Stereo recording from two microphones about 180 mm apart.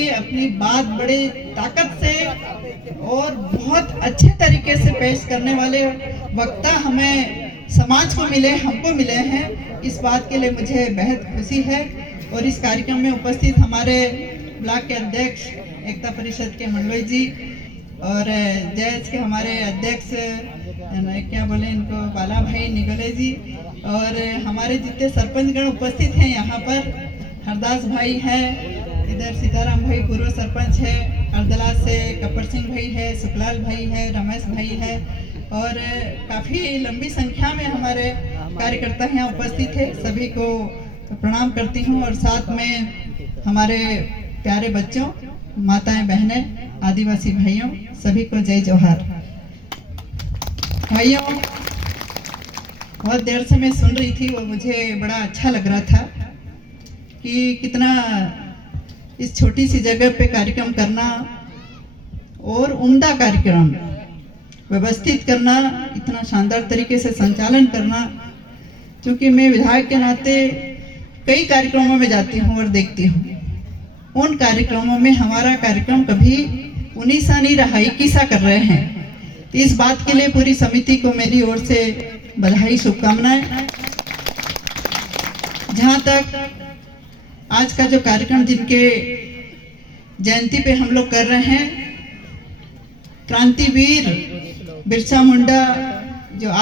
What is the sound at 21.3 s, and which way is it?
Speech, 45° left (ahead or behind).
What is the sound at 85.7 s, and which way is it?
A man's voice, 45° left (ahead or behind).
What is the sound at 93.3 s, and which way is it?
A man's voice, 45° left (ahead or behind).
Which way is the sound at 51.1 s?
60° right (ahead or behind).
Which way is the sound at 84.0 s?
65° right (ahead or behind).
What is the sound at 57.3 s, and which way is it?
A woman's voice, 45° left (ahead or behind).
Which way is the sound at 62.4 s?
45° left (ahead or behind).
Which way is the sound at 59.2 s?
45° left (ahead or behind).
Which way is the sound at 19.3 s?
45° left (ahead or behind).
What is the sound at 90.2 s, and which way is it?
A man's voice, 45° left (ahead or behind).